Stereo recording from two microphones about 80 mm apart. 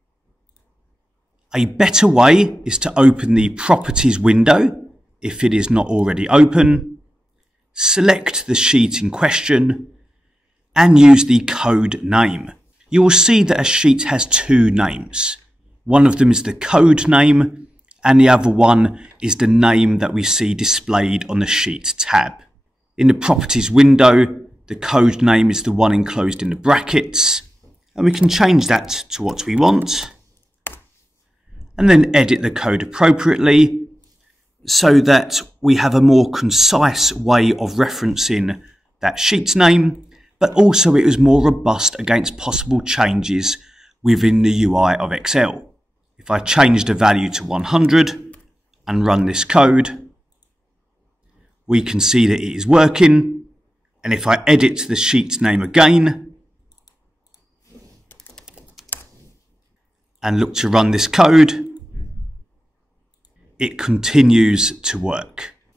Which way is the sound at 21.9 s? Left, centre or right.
Centre.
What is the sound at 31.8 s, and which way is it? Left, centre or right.
Speech, centre.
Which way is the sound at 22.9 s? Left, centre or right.
Centre.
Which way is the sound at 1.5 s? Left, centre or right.
Centre.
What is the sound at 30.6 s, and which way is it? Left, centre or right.
Chopping, left.